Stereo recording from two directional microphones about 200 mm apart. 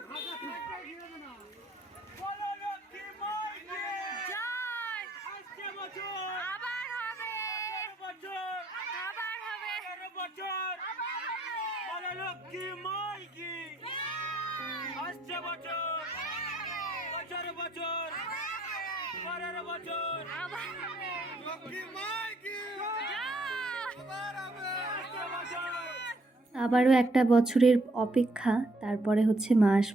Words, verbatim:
আবার হবে বছর আবার হবে বছর বলে লক্ষ্মী মাই কি আসছে বছর বছর বছর পরের বছর লক্ষ্মী মাই কি আবার হবে আসছে বছর। আবারও একটা বছরের অপেক্ষা, তারপরে হচ্ছে মা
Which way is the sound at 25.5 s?
60° left (ahead or behind).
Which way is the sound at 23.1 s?
Centre (ahead or behind).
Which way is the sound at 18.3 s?
45° left (ahead or behind).